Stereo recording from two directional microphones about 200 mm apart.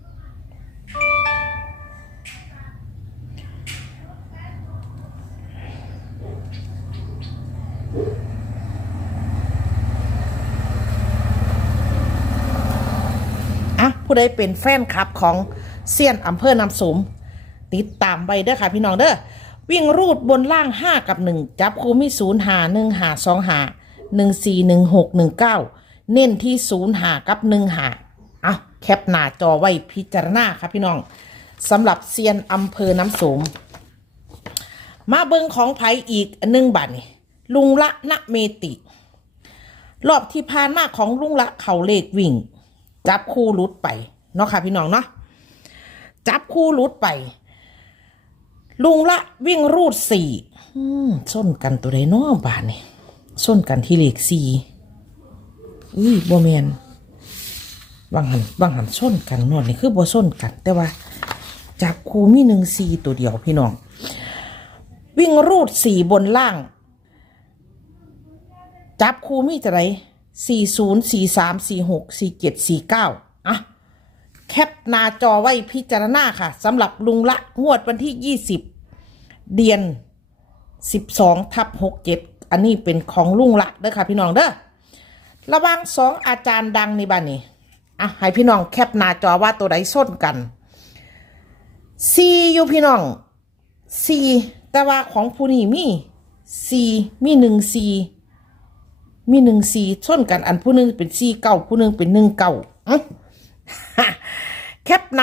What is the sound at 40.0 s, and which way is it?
Speech, 25° left (ahead or behind).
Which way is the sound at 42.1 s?
25° left (ahead or behind).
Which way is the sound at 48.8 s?
30° left (ahead or behind).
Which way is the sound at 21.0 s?
30° left (ahead or behind).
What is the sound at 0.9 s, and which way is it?
Music, 30° left (ahead or behind).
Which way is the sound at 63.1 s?
20° left (ahead or behind).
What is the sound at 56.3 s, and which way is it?
A woman's voice, 20° left (ahead or behind).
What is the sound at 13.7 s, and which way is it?
A woman's voice, 30° left (ahead or behind).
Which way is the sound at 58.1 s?
30° left (ahead or behind).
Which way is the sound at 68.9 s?
20° left (ahead or behind).